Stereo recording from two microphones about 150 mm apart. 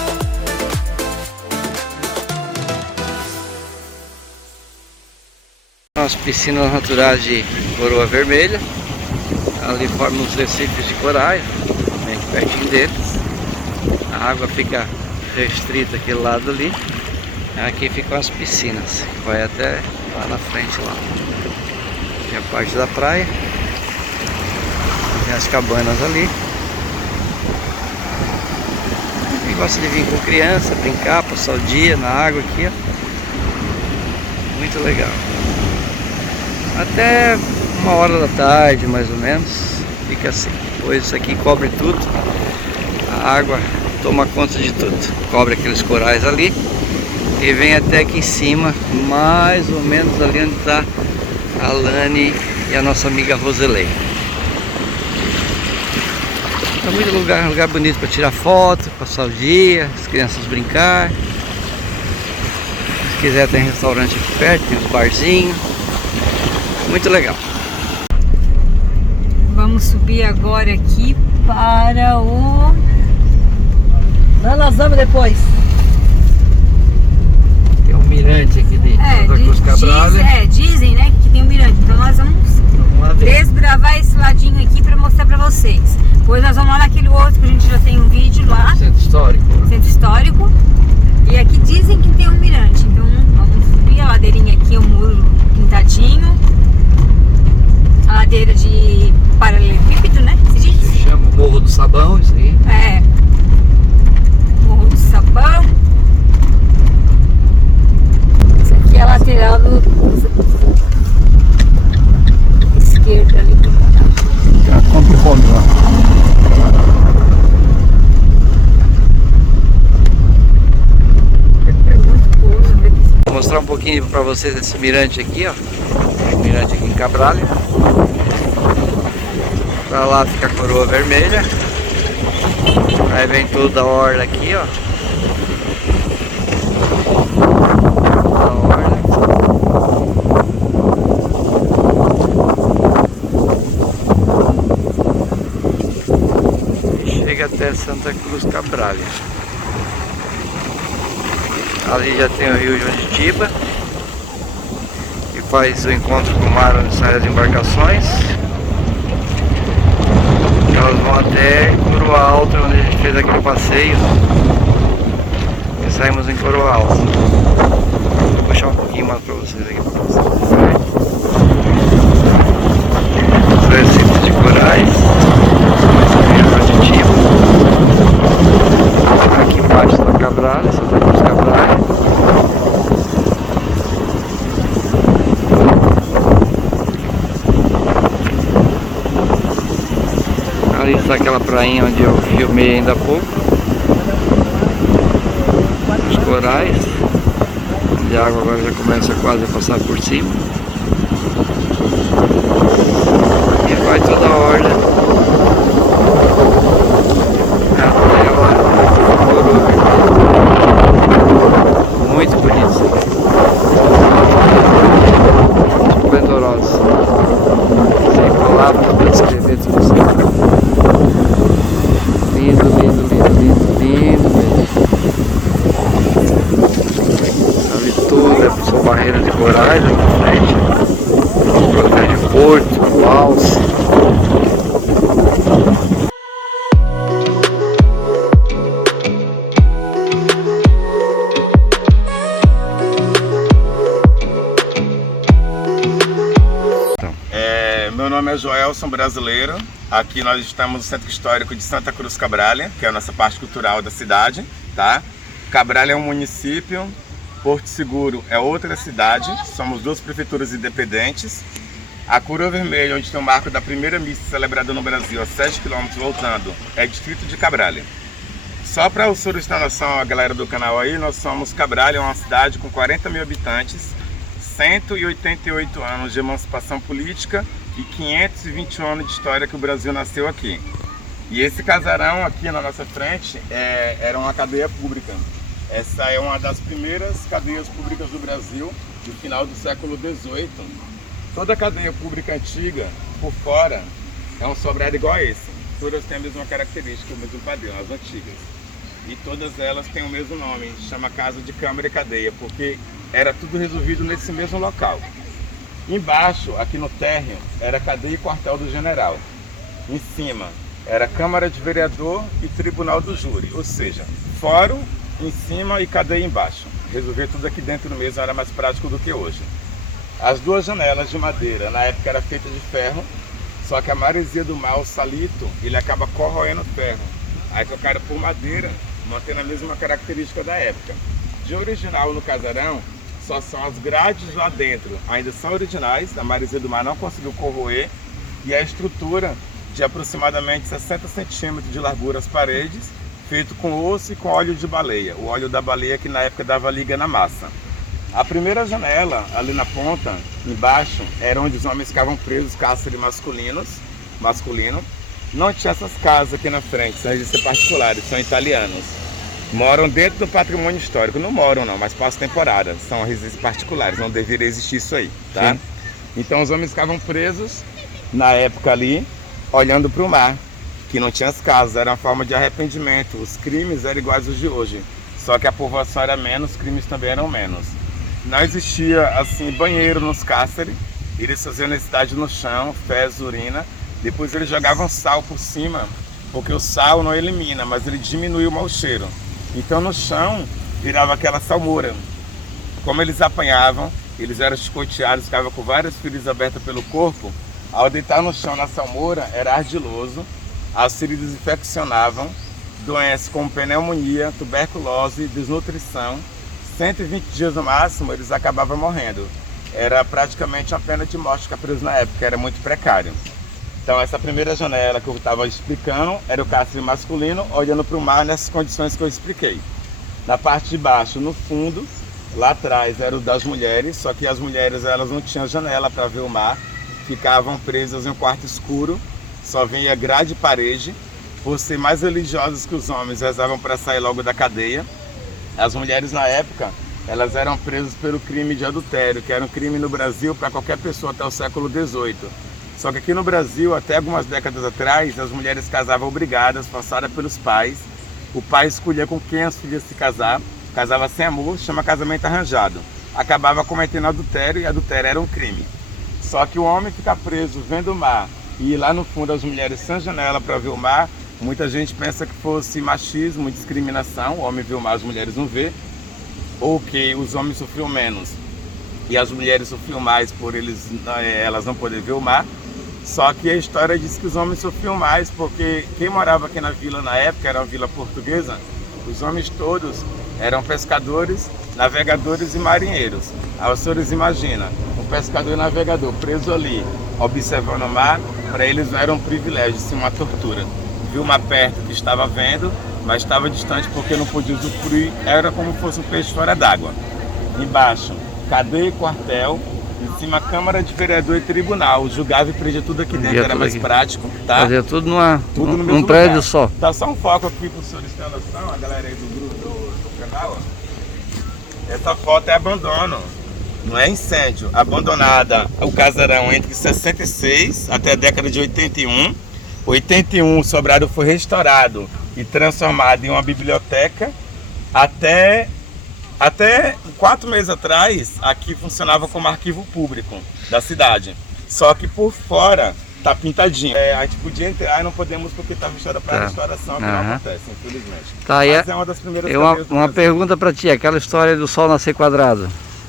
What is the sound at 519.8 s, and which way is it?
Speech, 30° left (ahead or behind).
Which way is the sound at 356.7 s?
50° left (ahead or behind).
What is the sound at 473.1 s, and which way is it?
Speech, 20° left (ahead or behind).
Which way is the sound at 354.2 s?
25° left (ahead or behind).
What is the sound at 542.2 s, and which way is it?
Speech, 15° left (ahead or behind).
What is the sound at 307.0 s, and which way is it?
Speech, 35° left (ahead or behind).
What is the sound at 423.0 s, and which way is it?
Speech, 20° left (ahead or behind).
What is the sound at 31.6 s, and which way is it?
Speech, 15° right (ahead or behind).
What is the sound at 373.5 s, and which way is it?
Speech, 40° left (ahead or behind).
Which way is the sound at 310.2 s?
15° left (ahead or behind).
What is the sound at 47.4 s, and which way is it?
Speech, centre (ahead or behind).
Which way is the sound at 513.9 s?
25° left (ahead or behind).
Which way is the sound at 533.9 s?
25° left (ahead or behind).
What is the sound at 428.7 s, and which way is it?
Speech, 35° left (ahead or behind).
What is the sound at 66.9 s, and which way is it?
Speech, 10° right (ahead or behind).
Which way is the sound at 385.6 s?
35° left (ahead or behind).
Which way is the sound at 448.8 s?
20° left (ahead or behind).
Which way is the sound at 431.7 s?
30° left (ahead or behind).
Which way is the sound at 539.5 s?
Centre (ahead or behind).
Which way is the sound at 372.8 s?
25° left (ahead or behind).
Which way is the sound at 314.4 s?
30° left (ahead or behind).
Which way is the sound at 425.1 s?
15° left (ahead or behind).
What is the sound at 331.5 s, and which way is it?
Speech, 45° left (ahead or behind).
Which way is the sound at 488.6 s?
30° left (ahead or behind).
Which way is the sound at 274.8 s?
5° left (ahead or behind).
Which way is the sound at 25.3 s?
20° right (ahead or behind).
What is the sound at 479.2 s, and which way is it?
Speech, 25° left (ahead or behind).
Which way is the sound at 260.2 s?
Centre (ahead or behind).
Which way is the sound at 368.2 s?
35° left (ahead or behind).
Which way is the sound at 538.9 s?
30° left (ahead or behind).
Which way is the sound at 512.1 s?
10° left (ahead or behind).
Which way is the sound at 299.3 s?
45° left (ahead or behind).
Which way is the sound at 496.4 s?
30° left (ahead or behind).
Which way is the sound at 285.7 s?
30° left (ahead or behind).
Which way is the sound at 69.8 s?
Centre (ahead or behind).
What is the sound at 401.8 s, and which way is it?
Speech, 25° left (ahead or behind).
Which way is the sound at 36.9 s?
10° right (ahead or behind).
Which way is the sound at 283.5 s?
30° left (ahead or behind).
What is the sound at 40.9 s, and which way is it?
Speech, 10° right (ahead or behind).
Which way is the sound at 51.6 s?
Centre (ahead or behind).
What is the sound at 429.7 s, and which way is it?
Speech, 20° left (ahead or behind).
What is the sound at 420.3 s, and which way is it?
Speech, 35° left (ahead or behind).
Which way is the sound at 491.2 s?
30° left (ahead or behind).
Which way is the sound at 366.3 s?
55° left (ahead or behind).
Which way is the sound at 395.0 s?
25° left (ahead or behind).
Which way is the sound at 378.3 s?
20° left (ahead or behind).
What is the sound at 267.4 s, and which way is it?
Speech, centre (ahead or behind).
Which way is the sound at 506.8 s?
30° left (ahead or behind).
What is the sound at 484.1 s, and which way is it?
Speech, 25° left (ahead or behind).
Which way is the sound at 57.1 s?
10° right (ahead or behind).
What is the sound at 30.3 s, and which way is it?
Speech, 15° right (ahead or behind).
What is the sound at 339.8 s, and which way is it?
Speech, 30° left (ahead or behind).